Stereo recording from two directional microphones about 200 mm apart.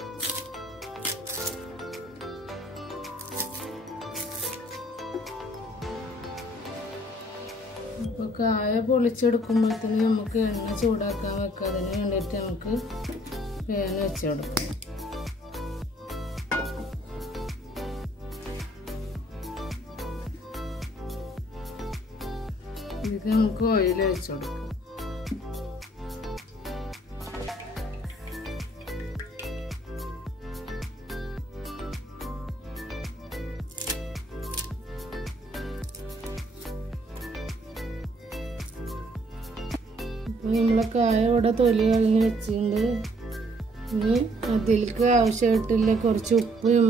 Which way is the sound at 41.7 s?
Centre (ahead or behind).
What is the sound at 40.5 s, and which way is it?
Speech, centre (ahead or behind).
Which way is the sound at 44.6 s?
35° right (ahead or behind).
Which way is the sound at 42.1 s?
Centre (ahead or behind).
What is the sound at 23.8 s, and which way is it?
Music, centre (ahead or behind).